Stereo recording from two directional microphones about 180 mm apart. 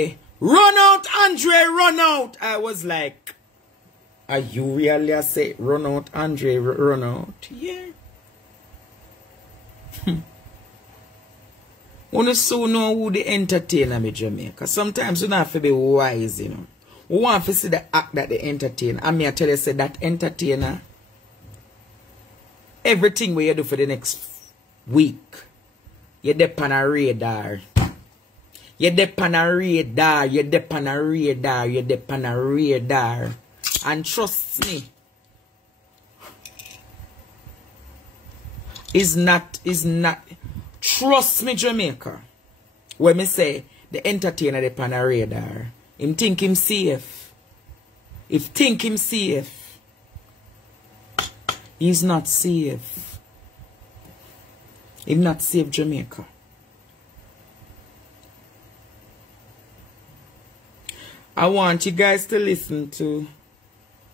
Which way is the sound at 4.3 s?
25° left (ahead or behind).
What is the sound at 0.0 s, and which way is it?
A man's voice, centre (ahead or behind).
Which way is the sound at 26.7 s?
Centre (ahead or behind).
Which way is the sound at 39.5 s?
Centre (ahead or behind).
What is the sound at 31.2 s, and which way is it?
Speech, 5° right (ahead or behind).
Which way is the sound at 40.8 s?
10° right (ahead or behind).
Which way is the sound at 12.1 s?
5° right (ahead or behind).